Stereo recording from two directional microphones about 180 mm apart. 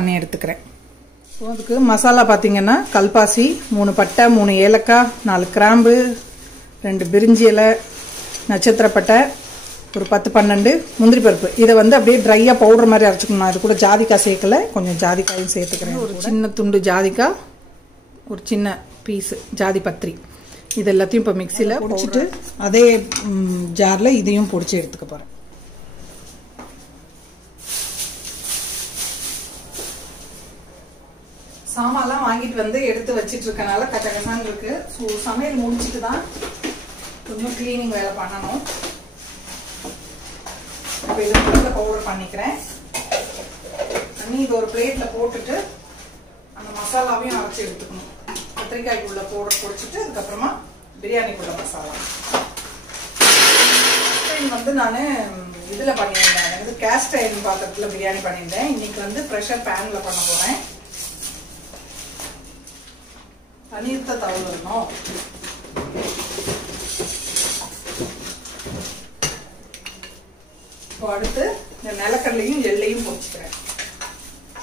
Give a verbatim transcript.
பண்ணி எடுத்துக்கிறேன். ஸோ அதுக்கு மசாலா பார்த்தீங்கன்னா கல்பாசி, மூணு பட்டை, மூணு ஏலக்காய், நாலு கிராம்பு, ரெண்டு பிரிஞ்சி இலை, நட்சத்திரப்பட்டை, ஒரு பத்து பன்னெண்டு முந்திரி பருப்பு. இதை வந்து அப்படியே ட்ரையாக பவுடர் மாதிரி அரைச்சிக்கணும். அது கூட ஜாதிக்காய் சேர்க்கல, கொஞ்சம் ஜாதிக்காயும் சேர்த்துக்கிறேன். ஒரு சின்ன துண்டு ஜாதிக்காய், ஒரு சின்ன பீஸு ஜாதி பத்திரி, இது எல்லாத்தையும் இப்போ மிக்சியில் பொடிச்சிட்டு அதே ஜாரில் இதையும் பொடிச்சு எடுத்துக்க போகிறேன். சாமான்லாம் வாங்கிட்டு வந்து எடுத்து வச்சிட்டு இருக்கனால கச்சகசான்னு இருக்கு. ஸோ சமையல் முடிச்சுட்டு தான் கொஞ்சம் கிளீனிங் வேலை பண்ணணும். அப்போ இதை பவுடர் பண்ணிக்கிறேன். பண்ணி இது ஒரு பிளேட்ல போட்டுட்டு அந்த மசாலாவையும் அரைச்சி எடுத்துக்கணும். கத்திரிக்காய்க்குள்ள பவுடர் பொடிச்சிட்டு அதுக்கப்புறமா பிரியாணிக்குள்ள மசாலா. வந்து நான் இதில் பண்ணியிருந்தேன், வந்து கேஸ்ட் அயர்ன் பாத்திரத்தில் பிரியாணி பண்ணியிருந்தேன். இன்னைக்கு வந்து ப்ரெஷர் பேனில் பண்ண போகிறேன். தண்ணீர்த்த தவறணும். இப்போ அடுத்து இந்த நிலக்கடலையும் எள்ளையும் பொரிச்சுக்கிறேன்.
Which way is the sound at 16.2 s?
5° right (ahead or behind).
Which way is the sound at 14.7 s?
10° left (ahead or behind).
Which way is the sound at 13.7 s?
25° left (ahead or behind).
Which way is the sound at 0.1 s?
55° right (ahead or behind).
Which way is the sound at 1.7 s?
15° left (ahead or behind).